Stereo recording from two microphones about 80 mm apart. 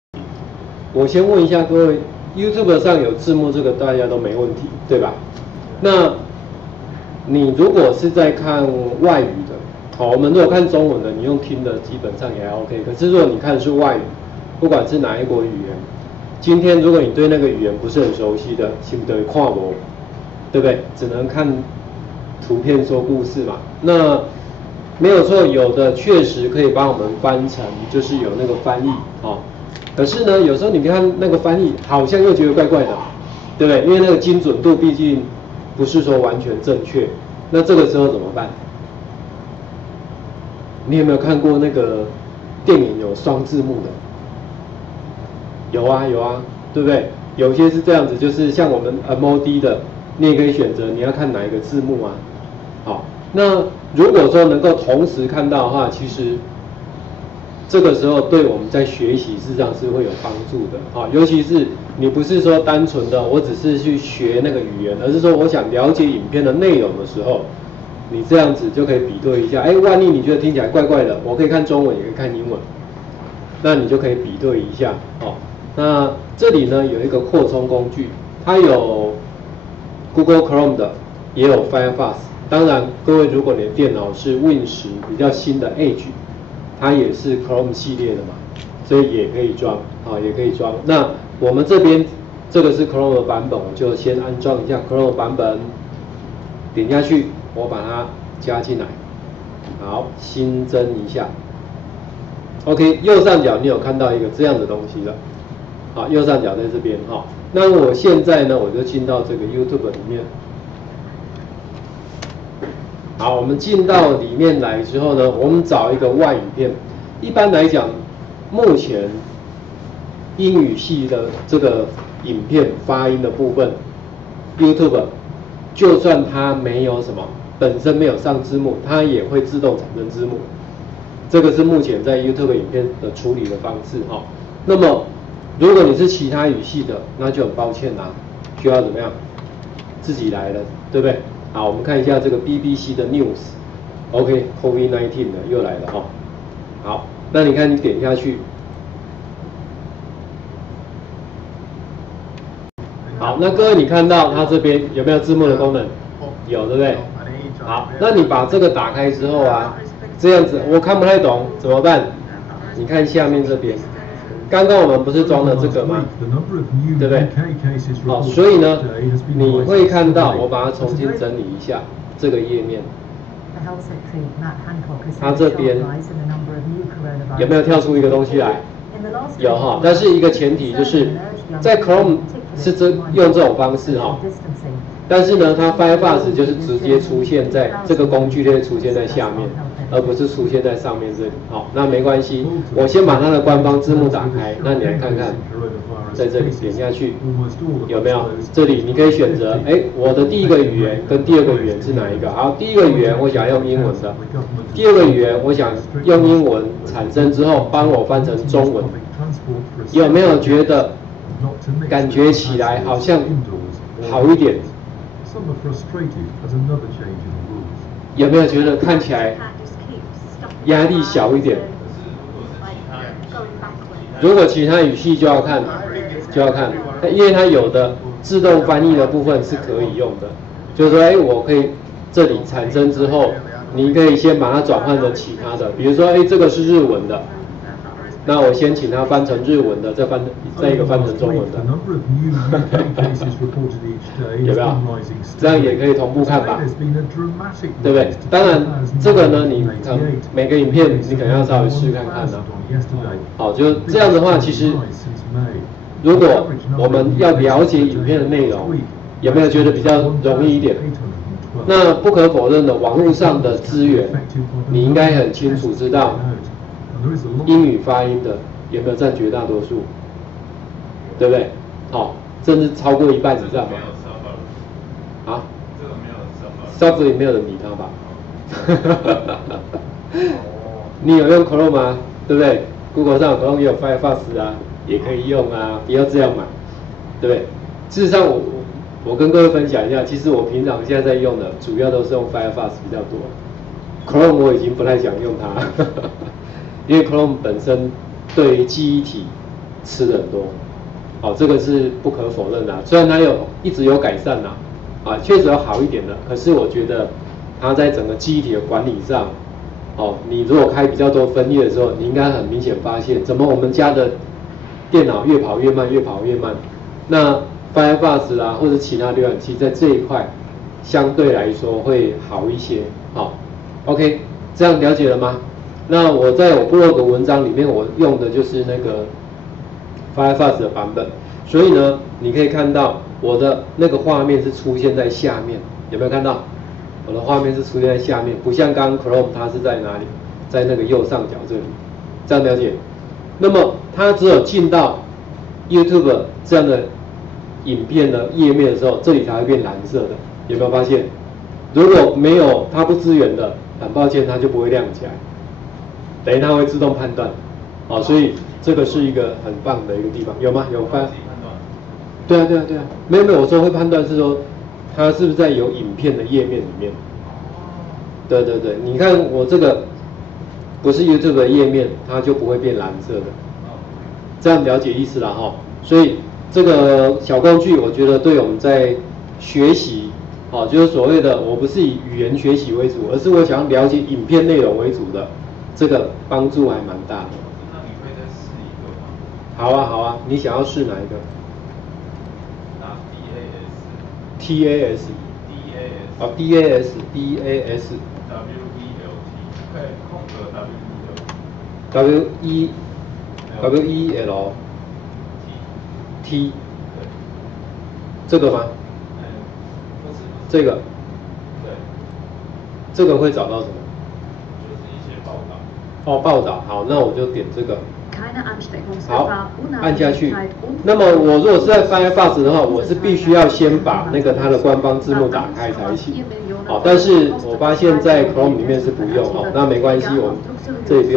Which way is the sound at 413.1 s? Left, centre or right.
Right.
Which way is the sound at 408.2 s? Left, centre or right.
Right.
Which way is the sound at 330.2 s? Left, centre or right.
Right.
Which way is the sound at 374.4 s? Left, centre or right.
Right.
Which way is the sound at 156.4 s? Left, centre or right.
Right.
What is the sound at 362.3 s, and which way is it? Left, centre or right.
A man's voice, right.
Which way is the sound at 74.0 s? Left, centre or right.
Right.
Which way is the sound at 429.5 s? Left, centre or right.
Right.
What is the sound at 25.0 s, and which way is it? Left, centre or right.
A man's voice, right.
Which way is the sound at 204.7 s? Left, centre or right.
Right.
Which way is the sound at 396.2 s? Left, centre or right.
Right.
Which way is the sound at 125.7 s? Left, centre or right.
Right.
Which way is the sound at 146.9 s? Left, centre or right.
Right.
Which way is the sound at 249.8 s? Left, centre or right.
Right.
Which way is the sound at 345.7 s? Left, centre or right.
Right.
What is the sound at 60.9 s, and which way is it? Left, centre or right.
Speech, right.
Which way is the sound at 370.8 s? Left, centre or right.
Right.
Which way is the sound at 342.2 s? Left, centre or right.
Right.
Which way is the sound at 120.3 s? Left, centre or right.
Right.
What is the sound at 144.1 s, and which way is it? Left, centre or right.
A man's voice, right.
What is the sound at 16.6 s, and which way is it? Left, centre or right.
Speech, right.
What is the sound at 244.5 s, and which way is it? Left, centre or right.
A man's voice, right.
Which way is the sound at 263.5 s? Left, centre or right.
Right.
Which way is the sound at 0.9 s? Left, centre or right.
Right.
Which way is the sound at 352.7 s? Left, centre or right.
Right.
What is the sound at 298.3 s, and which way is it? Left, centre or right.
A man's voice, right.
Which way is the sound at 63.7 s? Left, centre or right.
Right.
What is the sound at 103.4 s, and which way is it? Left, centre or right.
A man's voice, right.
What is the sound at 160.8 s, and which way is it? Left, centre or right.
A man's voice, centre.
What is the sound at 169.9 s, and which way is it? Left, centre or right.
Speech, right.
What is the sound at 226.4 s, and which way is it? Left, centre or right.
A man's voice, right.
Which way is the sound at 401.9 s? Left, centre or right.
Right.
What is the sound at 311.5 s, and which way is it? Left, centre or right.
A man's voice, right.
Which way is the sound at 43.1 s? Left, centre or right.
Right.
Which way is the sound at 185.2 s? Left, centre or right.
Right.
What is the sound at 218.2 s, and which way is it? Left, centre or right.
A man's voice, right.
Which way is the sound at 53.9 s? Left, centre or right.
Right.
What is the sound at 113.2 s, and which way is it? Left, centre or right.
A man's voice, right.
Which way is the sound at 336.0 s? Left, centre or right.
Right.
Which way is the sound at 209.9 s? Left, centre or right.
Right.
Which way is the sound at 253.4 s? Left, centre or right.
Right.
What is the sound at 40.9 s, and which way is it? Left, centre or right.
A man's voice, right.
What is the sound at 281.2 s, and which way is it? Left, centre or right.
A man's voice, right.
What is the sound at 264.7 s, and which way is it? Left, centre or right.
A man's voice, right.